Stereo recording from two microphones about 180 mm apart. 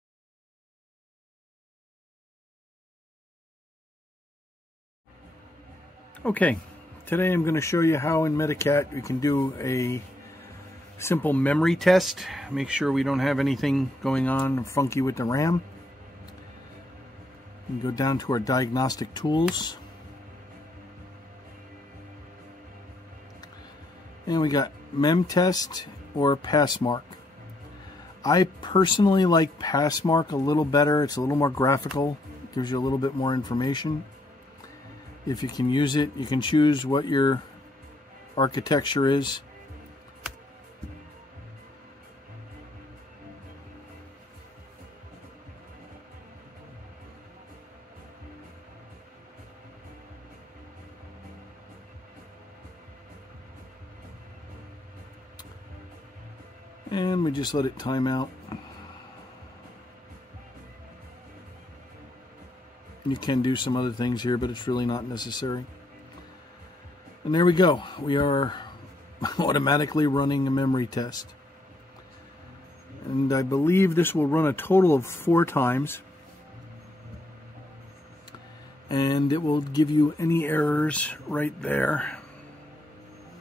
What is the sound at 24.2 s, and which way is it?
Speech, 20° left (ahead or behind).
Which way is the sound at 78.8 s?
25° left (ahead or behind).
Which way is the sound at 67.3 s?
25° left (ahead or behind).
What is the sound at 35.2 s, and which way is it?
Speech, 20° left (ahead or behind).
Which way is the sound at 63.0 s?
25° left (ahead or behind).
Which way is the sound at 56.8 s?
25° left (ahead or behind).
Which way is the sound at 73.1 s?
20° left (ahead or behind).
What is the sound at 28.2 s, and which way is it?
Speech, 20° left (ahead or behind).